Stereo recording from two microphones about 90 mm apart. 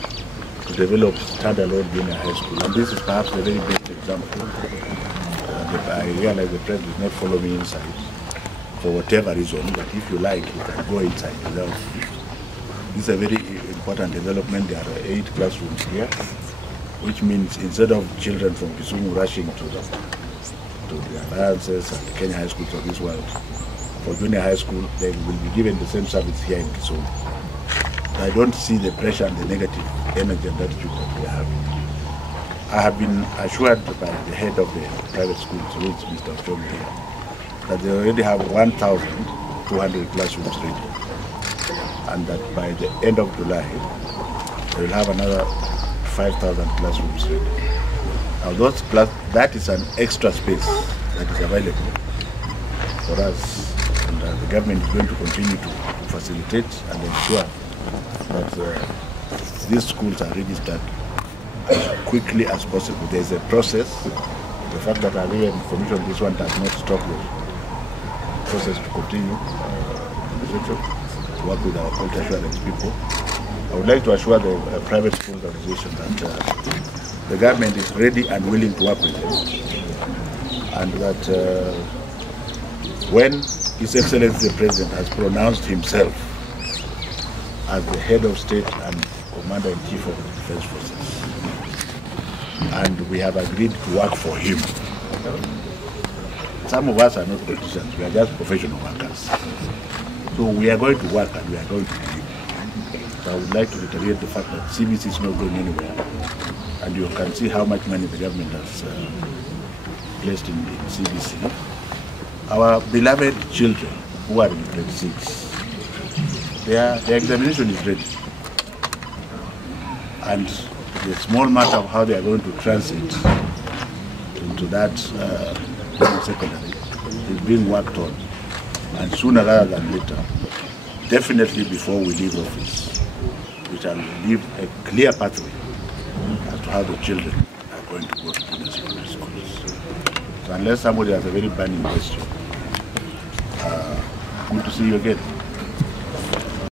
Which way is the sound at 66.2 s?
5° right (ahead or behind).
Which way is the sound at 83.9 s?
5° right (ahead or behind).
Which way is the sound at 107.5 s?
5° left (ahead or behind).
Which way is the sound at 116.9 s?
20° left (ahead or behind).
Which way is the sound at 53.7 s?
55° left (ahead or behind).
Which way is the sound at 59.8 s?
5° right (ahead or behind).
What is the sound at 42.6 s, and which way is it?
Speech, centre (ahead or behind).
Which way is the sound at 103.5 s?
30° right (ahead or behind).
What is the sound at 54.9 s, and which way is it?
Speech, 55° left (ahead or behind).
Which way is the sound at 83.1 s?
10° right (ahead or behind).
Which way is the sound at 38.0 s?
5° right (ahead or behind).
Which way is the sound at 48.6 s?
5° right (ahead or behind).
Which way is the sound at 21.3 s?
5° right (ahead or behind).